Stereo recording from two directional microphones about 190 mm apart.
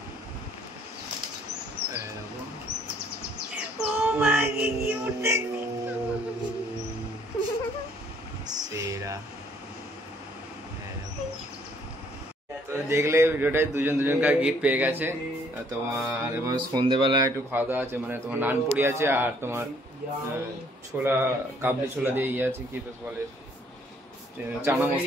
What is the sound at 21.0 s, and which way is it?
A man's voice, 10° right (ahead or behind).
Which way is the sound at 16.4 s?
25° right (ahead or behind).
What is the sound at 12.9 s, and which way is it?
A man's voice, 15° right (ahead or behind).